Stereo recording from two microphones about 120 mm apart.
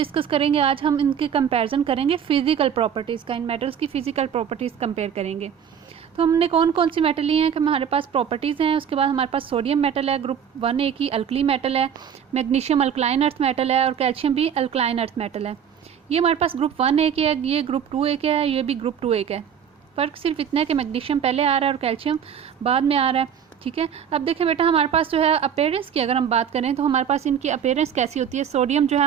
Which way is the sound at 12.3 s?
65° right (ahead or behind).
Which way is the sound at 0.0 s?
50° right (ahead or behind).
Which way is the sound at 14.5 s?
55° right (ahead or behind).